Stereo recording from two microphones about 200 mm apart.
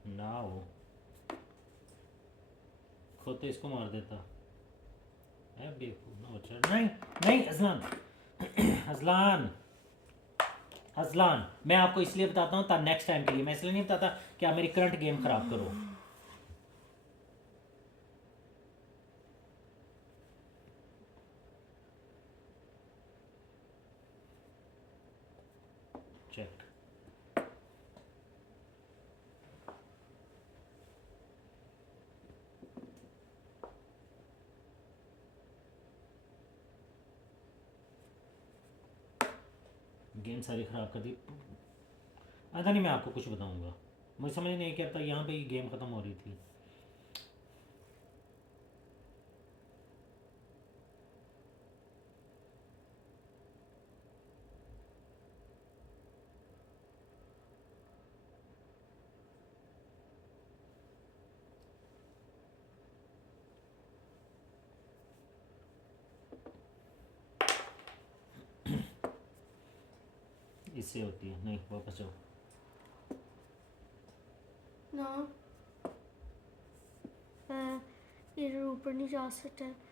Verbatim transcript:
ना हो, खुद तो इसको मार देता है बेवकूफ ना बच्चा। नहीं नहीं अजलान अजलान अजलान मैं आपको इसलिए बताता हूँ ताकि नेक्स्ट टाइम के लिए, मैं इसलिए नहीं बताता कि आप मेरी करंट गेम खराब करो। चेक गेम सारी ख़राब कर दी। आता नहीं, मैं आपको कुछ बताऊंगा, मुझे समझ नहीं क्या था यहाँ पे गेम ख़त्म हो रही थी। इससे होती है नहीं, वापस जाओ ना, इधर ऊपर नहीं जा सकते,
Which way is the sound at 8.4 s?
30° left (ahead or behind).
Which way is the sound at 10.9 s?
30° left (ahead or behind).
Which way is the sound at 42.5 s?
30° left (ahead or behind).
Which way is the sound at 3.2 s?
30° left (ahead or behind).